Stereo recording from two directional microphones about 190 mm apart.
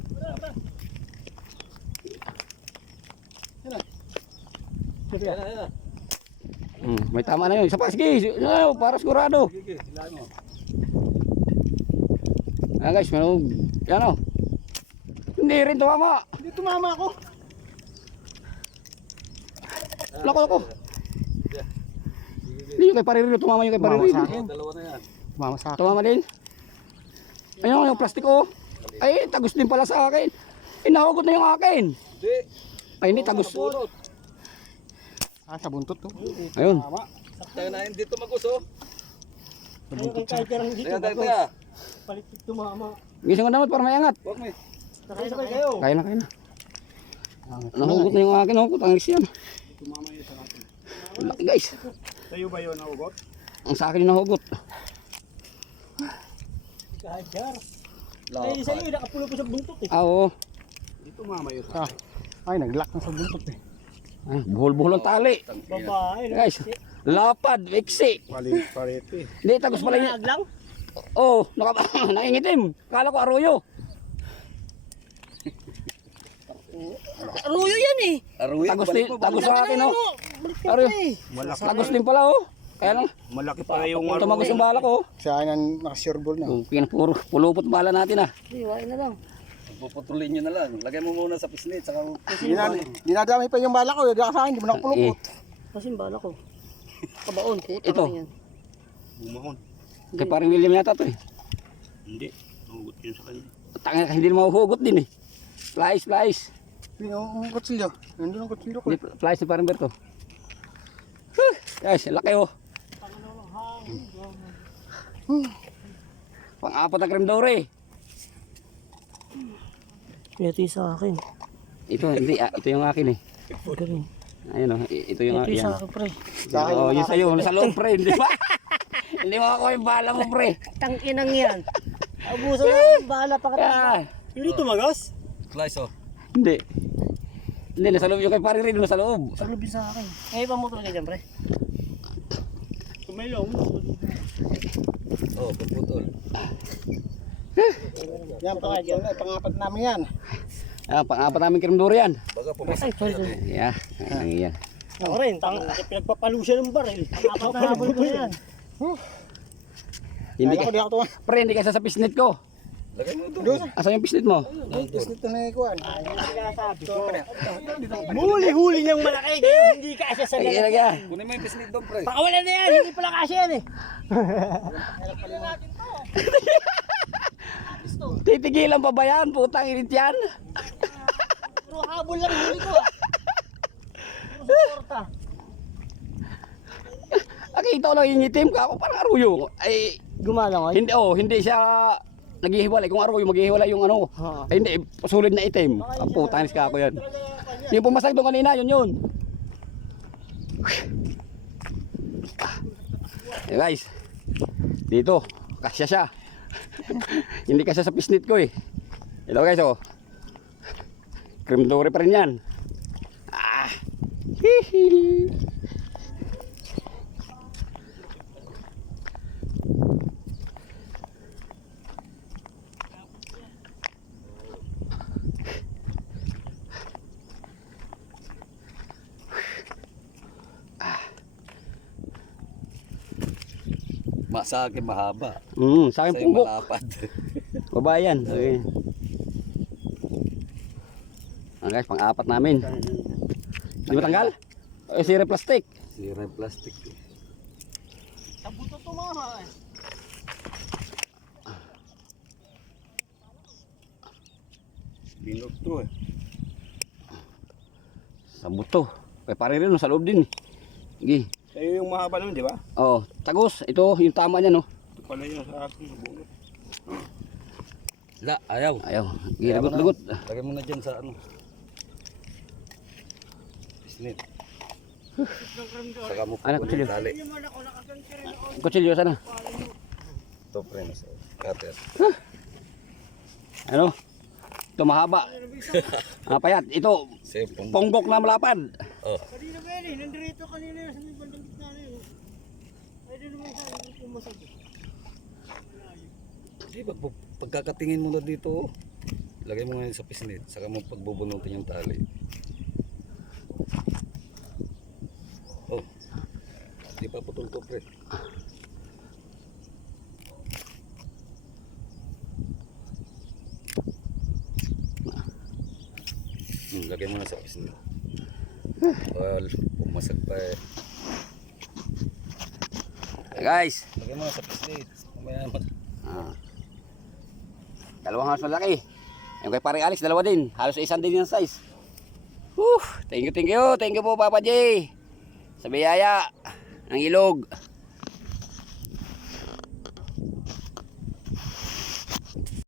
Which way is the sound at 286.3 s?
35° left (ahead or behind).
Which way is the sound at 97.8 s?
35° left (ahead or behind).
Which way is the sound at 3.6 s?
30° left (ahead or behind).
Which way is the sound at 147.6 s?
35° left (ahead or behind).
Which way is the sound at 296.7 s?
70° right (ahead or behind).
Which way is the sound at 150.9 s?
35° left (ahead or behind).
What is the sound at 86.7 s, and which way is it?
Speech, 35° left (ahead or behind).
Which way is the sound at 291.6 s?
60° right (ahead or behind).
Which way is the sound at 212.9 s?
40° left (ahead or behind).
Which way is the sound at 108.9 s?
35° left (ahead or behind).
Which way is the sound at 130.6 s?
45° right (ahead or behind).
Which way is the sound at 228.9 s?
35° left (ahead or behind).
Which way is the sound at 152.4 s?
55° right (ahead or behind).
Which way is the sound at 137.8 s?
35° left (ahead or behind).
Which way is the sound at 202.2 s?
20° left (ahead or behind).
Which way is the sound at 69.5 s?
35° left (ahead or behind).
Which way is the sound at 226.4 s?
35° left (ahead or behind).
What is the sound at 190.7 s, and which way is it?
Speech, 35° left (ahead or behind).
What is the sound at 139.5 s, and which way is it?
Speech, 60° right (ahead or behind).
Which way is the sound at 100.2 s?
35° left (ahead or behind).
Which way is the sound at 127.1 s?
35° left (ahead or behind).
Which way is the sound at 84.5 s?
40° left (ahead or behind).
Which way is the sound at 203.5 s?
35° left (ahead or behind).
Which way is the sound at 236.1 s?
45° right (ahead or behind).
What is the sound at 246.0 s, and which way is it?
Speech, 20° right (ahead or behind).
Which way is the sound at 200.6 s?
35° left (ahead or behind).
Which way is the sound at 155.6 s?
35° left (ahead or behind).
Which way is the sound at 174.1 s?
10° left (ahead or behind).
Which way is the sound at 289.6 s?
50° right (ahead or behind).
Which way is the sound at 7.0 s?
35° left (ahead or behind).